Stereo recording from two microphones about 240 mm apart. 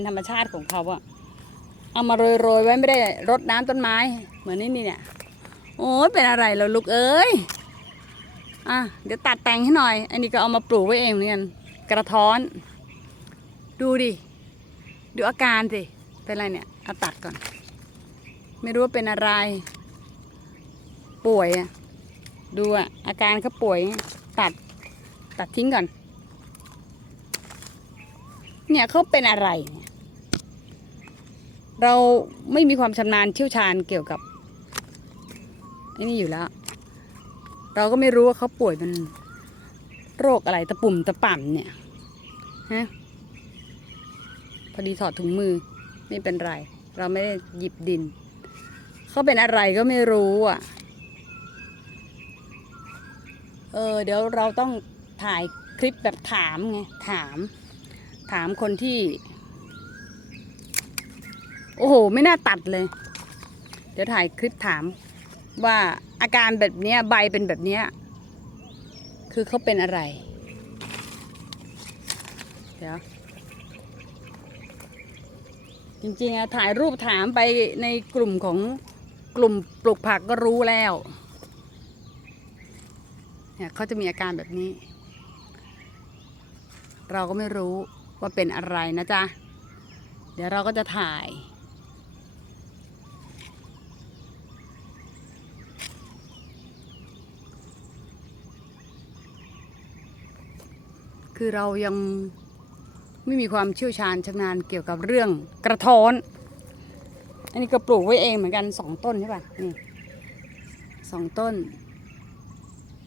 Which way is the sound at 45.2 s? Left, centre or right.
Left.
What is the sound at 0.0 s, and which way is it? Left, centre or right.
Speech, left.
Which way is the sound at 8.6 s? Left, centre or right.
Centre.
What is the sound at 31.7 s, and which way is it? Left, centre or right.
Speech, centre.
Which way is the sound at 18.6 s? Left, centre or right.
Centre.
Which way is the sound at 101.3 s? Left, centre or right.
Centre.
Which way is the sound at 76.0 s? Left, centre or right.
Centre.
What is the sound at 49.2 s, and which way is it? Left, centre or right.
Speech, centre.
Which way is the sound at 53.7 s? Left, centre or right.
Centre.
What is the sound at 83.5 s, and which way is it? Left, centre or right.
Speech, centre.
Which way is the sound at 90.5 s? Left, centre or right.
Left.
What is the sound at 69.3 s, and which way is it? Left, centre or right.
A woman's voice, centre.